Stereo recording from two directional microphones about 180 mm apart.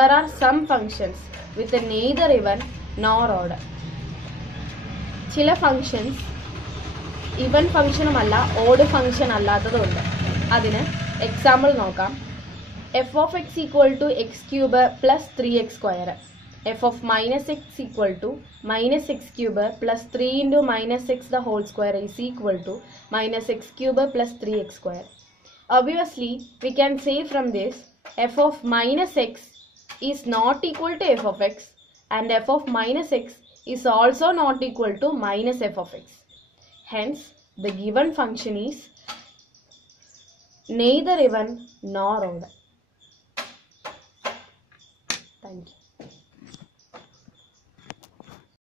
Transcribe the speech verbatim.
There are some functions with neither even nor order. ചില functions even function അല്ല odd function അല്ലാത്തതുണ്ട്. അതിന് example നോക്കാം. f of x equal to x cube plus three x square. f of minus x equal to minus x cube plus three into minus x the whole square is equal to minus x cube plus three x square. Obviously, we can say from this f of minus x is not equal to f of x and f of minus x is also not equal to minus f of x. Hence, the given function is neither even nor odd. Thank you.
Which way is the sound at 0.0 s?
50° right (ahead or behind).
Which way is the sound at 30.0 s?
50° right (ahead or behind).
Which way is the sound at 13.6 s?
45° right (ahead or behind).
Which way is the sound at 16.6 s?
50° right (ahead or behind).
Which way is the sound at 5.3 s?
55° right (ahead or behind).